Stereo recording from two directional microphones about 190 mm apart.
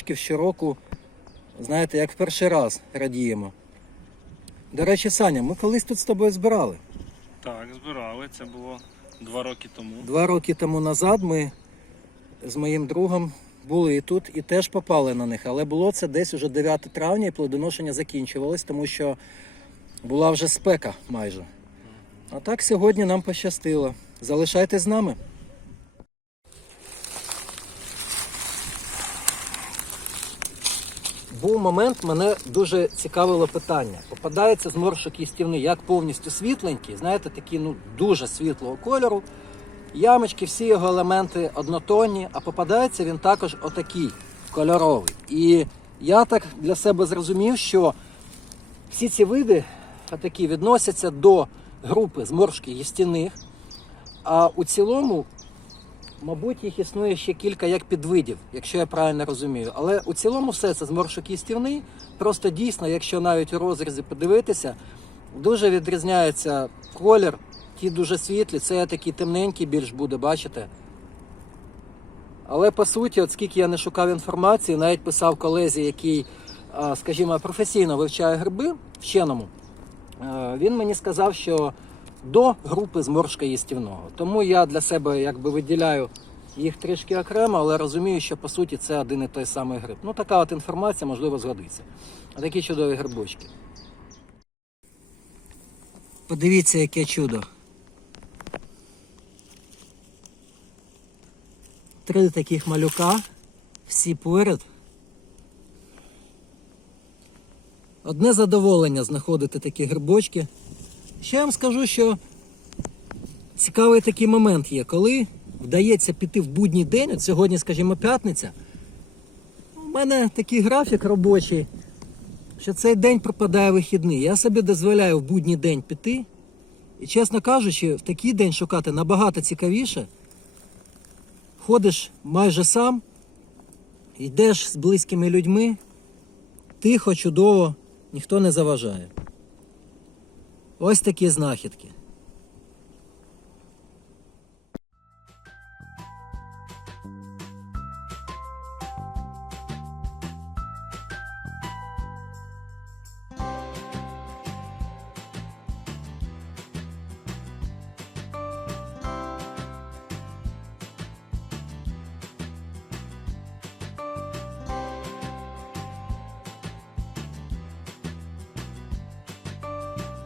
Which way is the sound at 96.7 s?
25° right (ahead or behind).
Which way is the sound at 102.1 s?
25° right (ahead or behind).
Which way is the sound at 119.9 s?
35° right (ahead or behind).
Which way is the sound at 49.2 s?
5° right (ahead or behind).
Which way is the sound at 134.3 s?
30° right (ahead or behind).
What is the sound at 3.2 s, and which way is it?
Speech, 5° right (ahead or behind).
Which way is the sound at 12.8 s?
25° right (ahead or behind).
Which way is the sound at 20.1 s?
30° right (ahead or behind).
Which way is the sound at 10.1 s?
35° right (ahead or behind).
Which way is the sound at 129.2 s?
35° right (ahead or behind).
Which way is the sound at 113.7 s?
30° right (ahead or behind).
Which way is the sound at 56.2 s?
10° right (ahead or behind).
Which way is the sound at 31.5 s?
Centre (ahead or behind).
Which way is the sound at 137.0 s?
35° right (ahead or behind).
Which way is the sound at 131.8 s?
35° right (ahead or behind).